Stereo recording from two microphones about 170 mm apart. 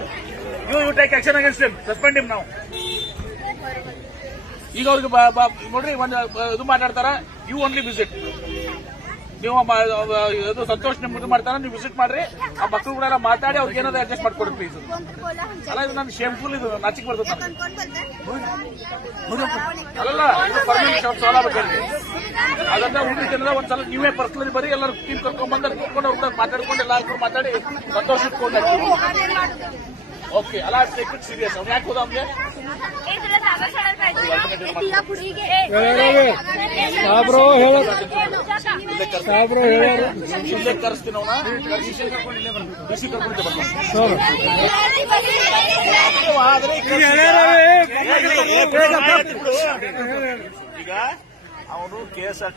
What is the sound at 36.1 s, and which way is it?
Speech, 55° left (ahead or behind).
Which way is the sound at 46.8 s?
75° left (ahead or behind).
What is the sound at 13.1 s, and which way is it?
A man's voice, 10° left (ahead or behind).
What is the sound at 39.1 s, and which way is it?
Speech, 65° left (ahead or behind).